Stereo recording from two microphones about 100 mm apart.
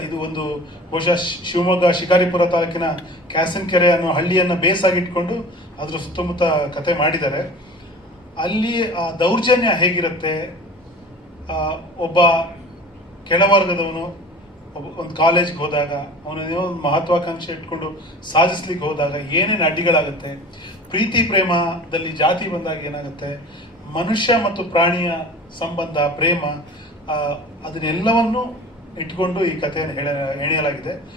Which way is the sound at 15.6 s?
55° left (ahead or behind).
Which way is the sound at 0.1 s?
55° left (ahead or behind).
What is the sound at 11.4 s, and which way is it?
A man's voice, 55° left (ahead or behind).